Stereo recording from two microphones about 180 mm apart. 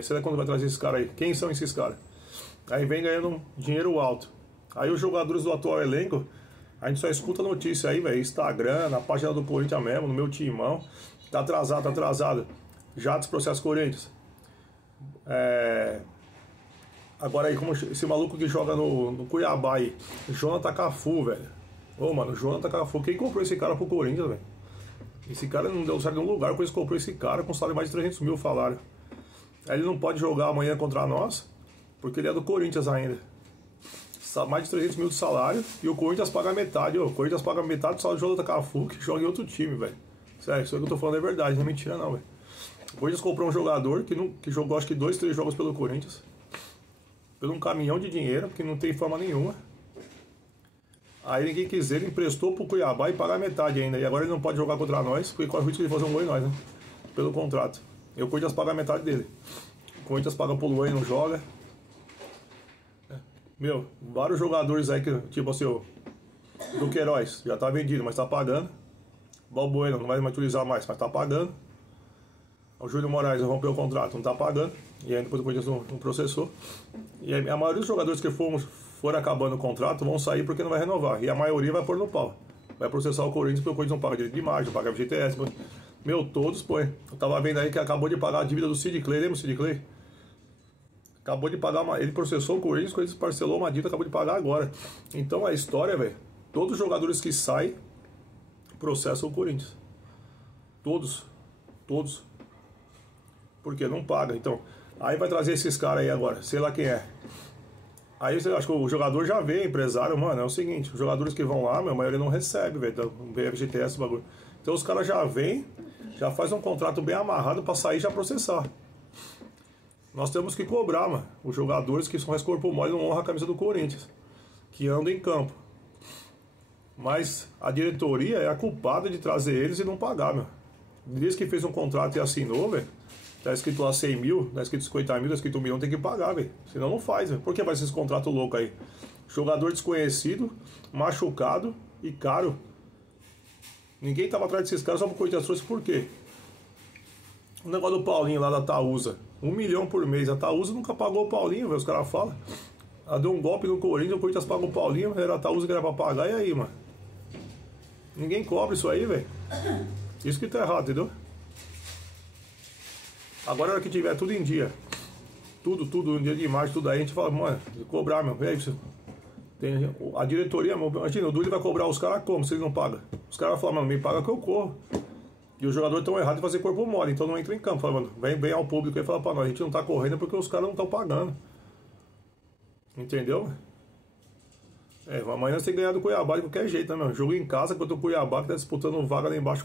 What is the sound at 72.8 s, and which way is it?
Speech, 5° right (ahead or behind).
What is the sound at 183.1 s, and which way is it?
A man's voice, 10° right (ahead or behind).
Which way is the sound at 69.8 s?
5° right (ahead or behind).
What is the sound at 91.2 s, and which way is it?
Speech, 10° right (ahead or behind).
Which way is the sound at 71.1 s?
5° right (ahead or behind).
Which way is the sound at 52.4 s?
5° right (ahead or behind).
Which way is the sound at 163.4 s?
10° right (ahead or behind).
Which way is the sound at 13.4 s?
10° right (ahead or behind).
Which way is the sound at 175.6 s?
5° right (ahead or behind).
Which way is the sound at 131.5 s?
10° right (ahead or behind).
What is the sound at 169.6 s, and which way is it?
A man's voice, 10° right (ahead or behind).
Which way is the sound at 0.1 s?
5° right (ahead or behind).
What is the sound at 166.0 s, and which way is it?
A man's voice, 5° right (ahead or behind).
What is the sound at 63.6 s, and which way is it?
A man's voice, 5° right (ahead or behind).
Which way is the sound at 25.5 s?
10° right (ahead or behind).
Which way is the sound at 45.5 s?
10° right (ahead or behind).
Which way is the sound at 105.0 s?
10° right (ahead or behind).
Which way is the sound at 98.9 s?
10° right (ahead or behind).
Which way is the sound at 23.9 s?
15° right (ahead or behind).